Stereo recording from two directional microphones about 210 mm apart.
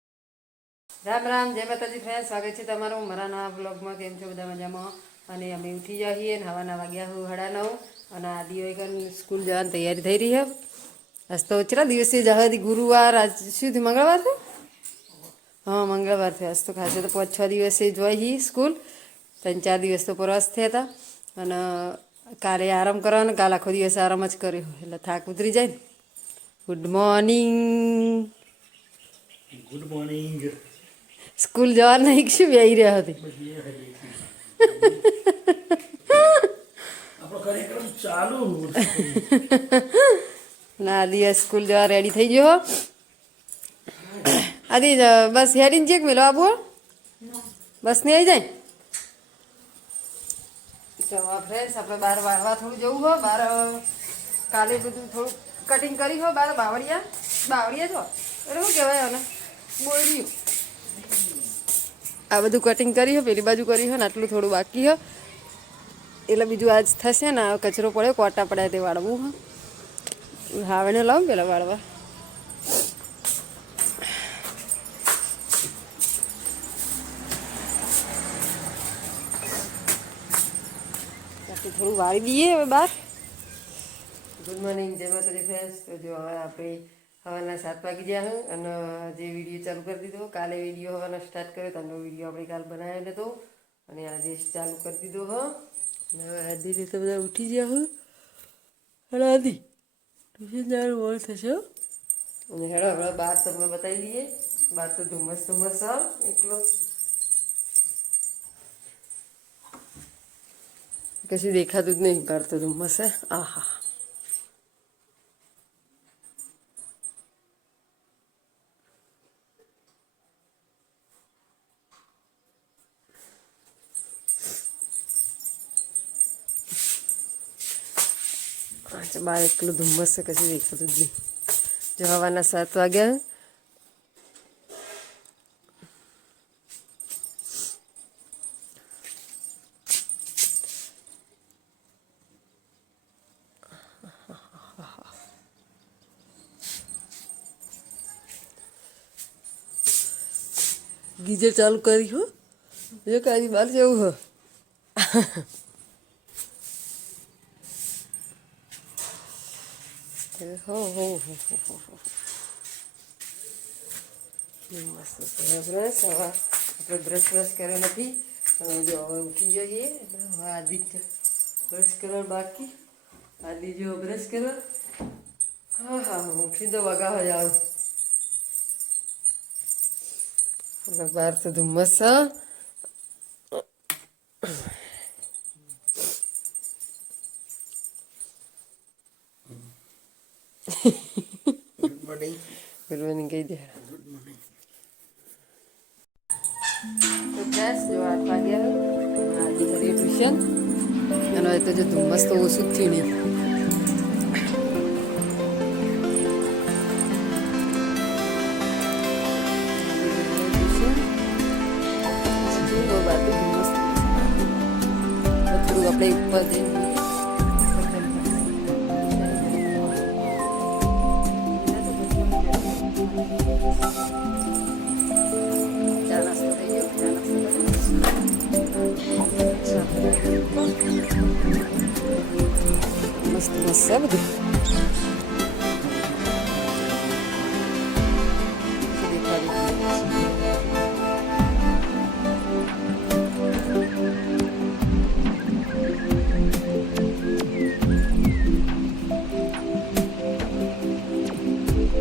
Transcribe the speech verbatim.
રામ રામ, જય માતાજી ફ્રેન્ડ, સ્વાગત છે તમારું મારા નવા બ્લોગમાં. કેમ છો બધા? મજામાં. અને અમે ઉઠી જઈએ ને હવાના વાગ્યા હું સાડા નવ અને આ દિવસ સ્કૂલ જવાની તૈયારી થઈ રહી છે. આજ તો કેટલા દિવસે જવાથી ગુરુવાર, આજ શું મંગળવાર છે? હા મંગળવાર છે. આજ તો ખાસ તો પાંચ છ દિવસે જોઈ સ્કૂલ, ત્રણ ચાર દિવસ તો પ્રવાસ થયા હતા અને કાલે આરામ કરવાનો, કાલ આખો દિવસ આરામ જ કર્યો એટલે થાક ઉતરી જાય ને. Good morning. Good morning. School જવા નહીં શું બેહી રહ્યા હતી? ના દિવસ સ્કૂલ જવા રેડી થઈ ગયો. આદિ બસ હેડીને ચેક મેલો આબુ બસ ને આવી જાય. ચાલો ફ્રેન્ડ્સ, આપણે બાર વાળવા થોડું જવું હોય. બાર કાલે બધું થોડું કટિંગ કરી હોય. બાર બાવળિયા બાવળિયા છો એટલે શું કહેવાય અને બોર્યું આ બધું કટિંગ કરી હોય, પેલી બાજુ કરી હોય ને આટલું થોડું બાકી હોય એટલે બીજું આજ થશે ને. કચરો પડ્યો, કોટા પડ્યા તે વાળવું હા. હાવણે લાવું પેલા વાળવા. થોડું વાળી દઈએ હવે બહાર. ગુડ મોર્નિંગ, જય માતાજી ફ્રેન્ડ્સ. તો જો હવે આપણે હવાના સાત વાગી ગયા હોય અને જે વિડીયો ચાલુ કરી દીધો. કાલે વિડીયો હવાના સ્ટાર્ટ કર્યો તો વિડીયો આપણે કાલ બનાવેલો હતો અને આજે ચાલુ કરી દીધો હો. અને હવે આધી રીતે બધા ઉઠી ગયા હોય. હેલો આધી ટ્યુશન જવાનું મોડ થશે અને હેડો આપણે બહાર તમને બતાવી દઈએ. બહાર તો ધુમ્મસ ધુમ્મસ એકલો કશું દેખાતું જ નહીં. બહાર તો ધુમ્મસ હે. આહા બહાર એકલું ધુમ્મસ છે, કશું દેખાતું જ નહીં. જો હવાના સાત વાગ્યા ગીઝર ચાલુ કરી હો. જો કાલી બહાર જવું હો. હો હો હો હો હો મસ્ત છે બ્રશ. હવે આપણે બ્રશ બ્રશ કર્યો નથી અને જો હવે ઉઠી જઈએ. હવે આદિ બ્રશ કરવા બાકી. આદિ જો બ્રશ કરવા. હા હા હા ઉઠી તો વગાવા જાવ. બહાર તો ધુમ્મસ. Good morning. ગુડ મોર્નિંગ કહી દે. Good morning. તો બસ જો આઠ વાગ્યા આજે કરીએ ટ્યુશન અને હવે તો જો ધુમ્મસ તો ઓછું જ થયું નહીં. થોડું આપણે ઉપર જઈને ચા નાસ્તો થઈ ગયો. ચા નાસ્તો મસ્ત મસ્ત છે બધું.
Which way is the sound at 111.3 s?
10° left (ahead or behind).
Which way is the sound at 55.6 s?
10° left (ahead or behind).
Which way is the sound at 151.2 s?
15° right (ahead or behind).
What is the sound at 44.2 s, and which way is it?
Speech, 10° right (ahead or behind).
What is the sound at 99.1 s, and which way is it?
Speech, 5° right (ahead or behind).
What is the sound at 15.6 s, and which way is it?
A woman's voice, 15° right (ahead or behind).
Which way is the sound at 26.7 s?
5° right (ahead or behind).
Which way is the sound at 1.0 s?
5° left (ahead or behind).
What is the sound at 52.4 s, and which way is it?
A woman's voice, 15° left (ahead or behind).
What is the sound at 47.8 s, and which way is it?
Speech, 10° right (ahead or behind).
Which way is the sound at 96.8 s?
5° right (ahead or behind).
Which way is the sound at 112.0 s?
15° right (ahead or behind).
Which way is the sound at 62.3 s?
5° right (ahead or behind).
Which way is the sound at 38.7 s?
5° right (ahead or behind).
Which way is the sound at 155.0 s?
5° right (ahead or behind).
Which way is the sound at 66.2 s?
10° right (ahead or behind).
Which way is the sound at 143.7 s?
10° right (ahead or behind).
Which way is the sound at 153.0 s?
20° right (ahead or behind).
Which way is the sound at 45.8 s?
10° right (ahead or behind).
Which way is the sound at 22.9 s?
5° right (ahead or behind).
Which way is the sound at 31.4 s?
5° right (ahead or behind).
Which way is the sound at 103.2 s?
15° left (ahead or behind).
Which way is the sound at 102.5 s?
25° left (ahead or behind).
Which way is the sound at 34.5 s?
10° right (ahead or behind).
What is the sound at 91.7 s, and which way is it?
A man's voice, 5° left (ahead or behind).